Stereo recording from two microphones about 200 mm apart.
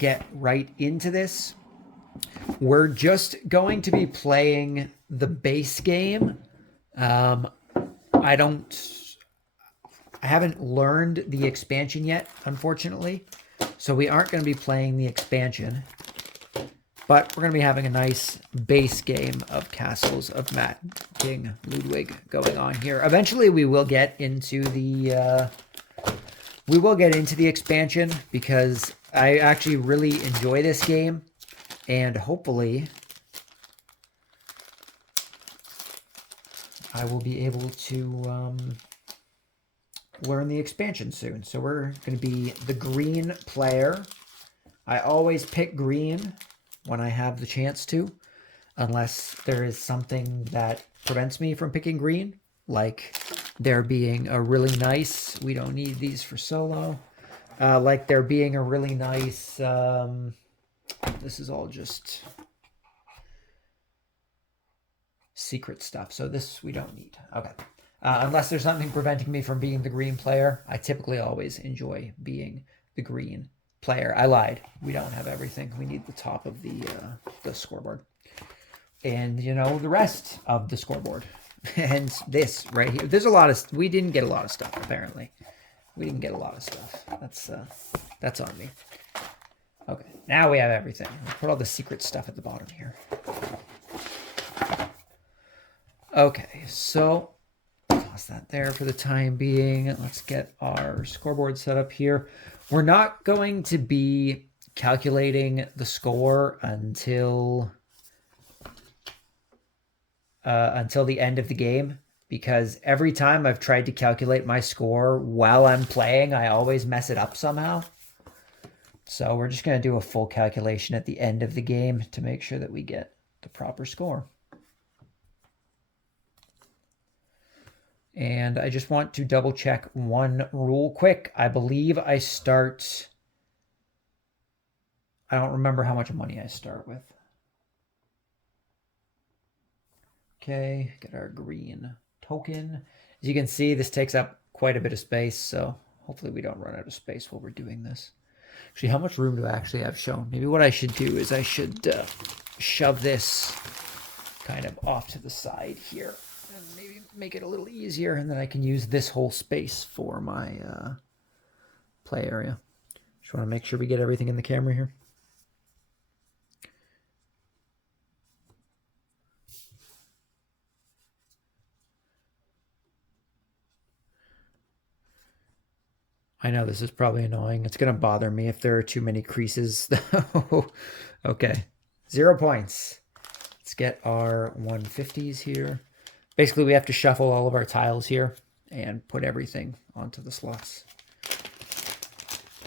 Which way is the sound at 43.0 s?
50° left (ahead or behind).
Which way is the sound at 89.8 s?
50° left (ahead or behind).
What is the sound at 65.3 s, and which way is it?
Speech, 50° left (ahead or behind).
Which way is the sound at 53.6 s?
50° left (ahead or behind).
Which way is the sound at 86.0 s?
45° left (ahead or behind).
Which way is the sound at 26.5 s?
25° left (ahead or behind).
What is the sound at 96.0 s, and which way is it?
Speech, 50° left (ahead or behind).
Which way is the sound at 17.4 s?
45° left (ahead or behind).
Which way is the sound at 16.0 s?
25° left (ahead or behind).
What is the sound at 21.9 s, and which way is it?
Speech, 45° left (ahead or behind).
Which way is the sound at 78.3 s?
50° left (ahead or behind).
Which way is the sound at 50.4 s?
40° left (ahead or behind).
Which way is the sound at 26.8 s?
50° left (ahead or behind).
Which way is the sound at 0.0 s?
50° left (ahead or behind).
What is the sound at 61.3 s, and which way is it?
Speech, 50° left (ahead or behind).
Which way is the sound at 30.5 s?
50° left (ahead or behind).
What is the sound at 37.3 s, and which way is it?
Speech, 50° left (ahead or behind).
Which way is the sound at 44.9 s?
50° left (ahead or behind).